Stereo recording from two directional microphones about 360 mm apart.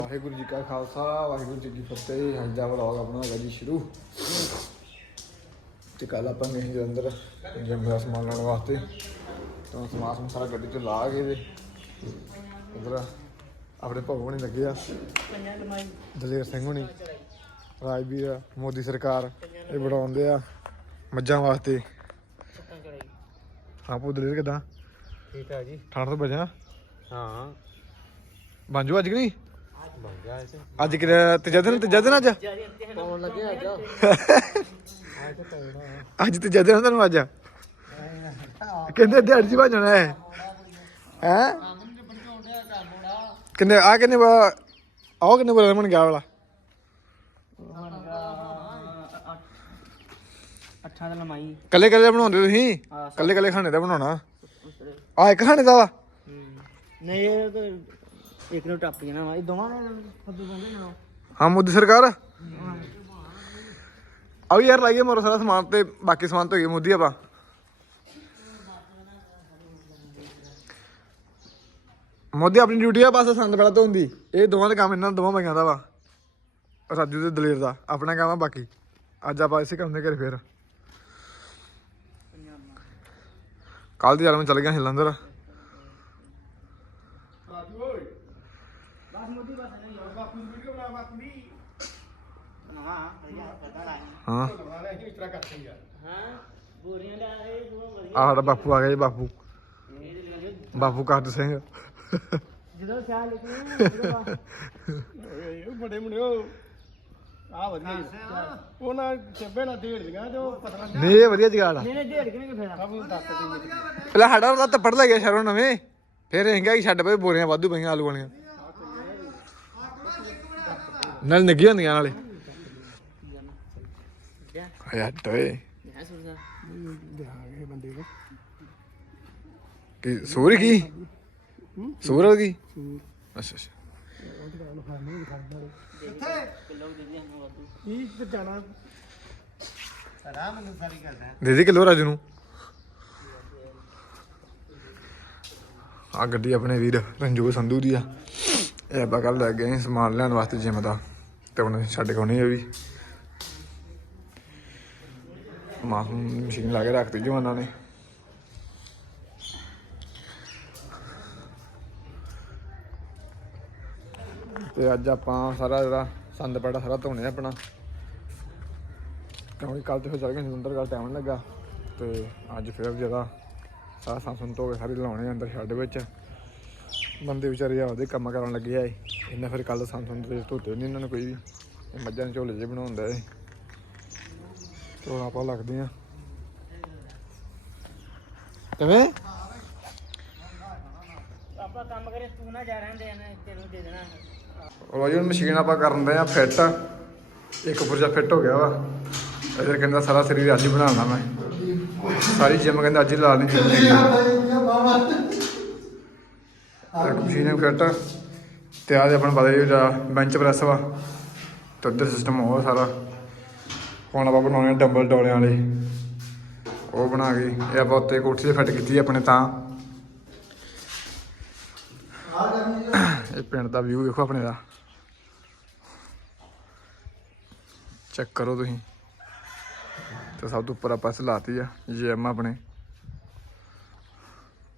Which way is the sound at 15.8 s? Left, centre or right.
Centre.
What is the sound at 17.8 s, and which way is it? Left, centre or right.
A man's voice, centre.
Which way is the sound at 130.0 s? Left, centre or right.
Centre.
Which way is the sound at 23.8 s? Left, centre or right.
Centre.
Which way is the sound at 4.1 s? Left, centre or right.
Centre.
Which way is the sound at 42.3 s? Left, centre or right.
Left.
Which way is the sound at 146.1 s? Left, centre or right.
Centre.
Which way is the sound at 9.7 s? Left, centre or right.
Centre.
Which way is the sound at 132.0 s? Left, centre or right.
Centre.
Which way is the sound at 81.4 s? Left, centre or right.
Centre.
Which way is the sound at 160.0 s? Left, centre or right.
Centre.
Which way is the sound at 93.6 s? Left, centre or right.
Centre.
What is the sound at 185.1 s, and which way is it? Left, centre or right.
Speech, centre.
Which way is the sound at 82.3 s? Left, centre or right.
Centre.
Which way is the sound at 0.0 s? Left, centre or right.
Centre.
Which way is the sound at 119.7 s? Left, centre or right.
Right.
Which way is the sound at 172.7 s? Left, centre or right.
Centre.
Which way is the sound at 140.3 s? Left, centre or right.
Centre.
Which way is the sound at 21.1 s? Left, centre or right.
Centre.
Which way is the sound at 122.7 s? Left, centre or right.
Centre.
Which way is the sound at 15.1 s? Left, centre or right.
Left.